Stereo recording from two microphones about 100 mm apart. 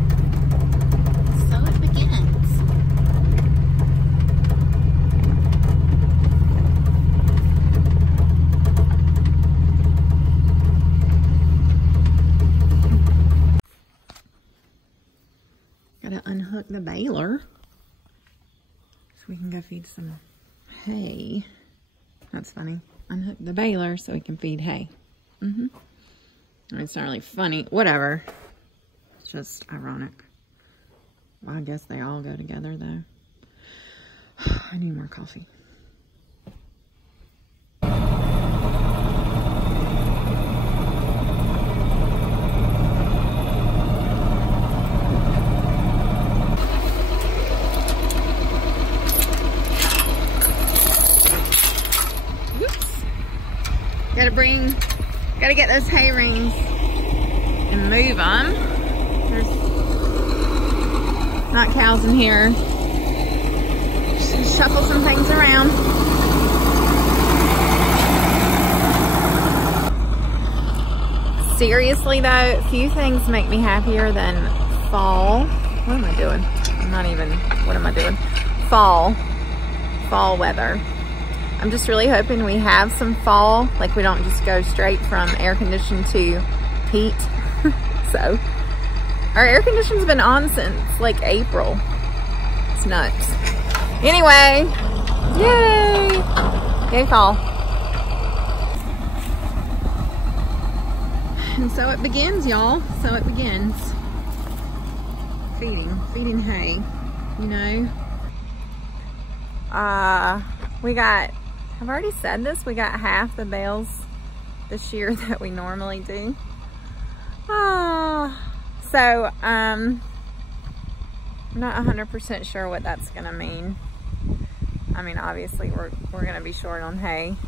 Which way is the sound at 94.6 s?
30° left (ahead or behind).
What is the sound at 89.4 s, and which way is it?
Speech, 10° left (ahead or behind).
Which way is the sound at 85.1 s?
10° left (ahead or behind).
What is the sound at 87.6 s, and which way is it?
Speech, 15° left (ahead or behind).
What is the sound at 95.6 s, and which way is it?
Speech, 45° left (ahead or behind).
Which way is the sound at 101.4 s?
40° right (ahead or behind).